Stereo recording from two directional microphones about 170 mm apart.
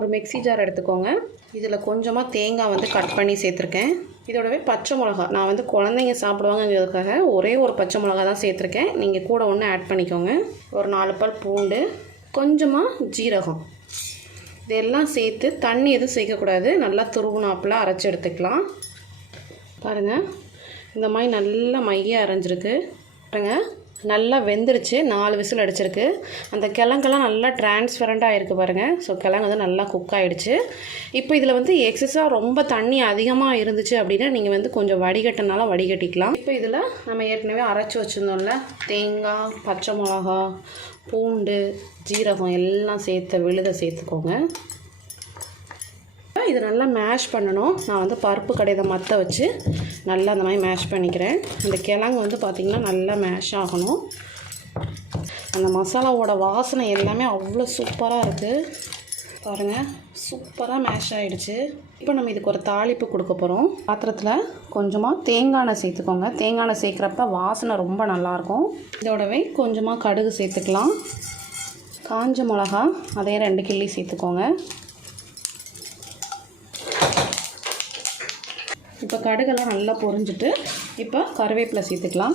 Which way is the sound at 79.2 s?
45° right (ahead or behind).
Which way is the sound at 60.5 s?
40° right (ahead or behind).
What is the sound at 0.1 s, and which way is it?
A woman's voice, 55° right (ahead or behind).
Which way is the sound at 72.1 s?
25° right (ahead or behind).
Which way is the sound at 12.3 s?
55° right (ahead or behind).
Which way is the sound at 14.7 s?
65° right (ahead or behind).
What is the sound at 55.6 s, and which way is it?
Speech, 40° right (ahead or behind).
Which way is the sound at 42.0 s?
50° right (ahead or behind).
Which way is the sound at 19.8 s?
45° right (ahead or behind).